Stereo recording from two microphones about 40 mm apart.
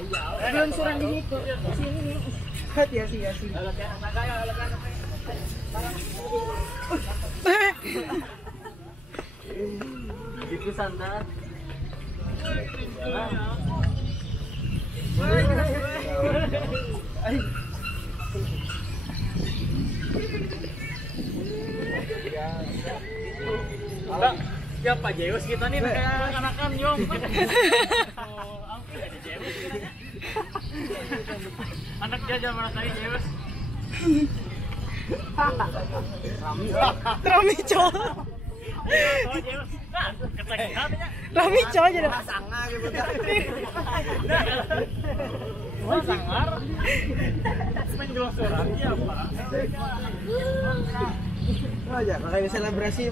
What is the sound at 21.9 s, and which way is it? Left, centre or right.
Clip-clop, centre.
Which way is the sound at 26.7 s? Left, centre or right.
Left.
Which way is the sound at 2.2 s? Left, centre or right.
Left.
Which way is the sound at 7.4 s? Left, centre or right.
Centre.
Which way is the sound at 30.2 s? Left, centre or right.
Centre.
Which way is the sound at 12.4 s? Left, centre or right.
Left.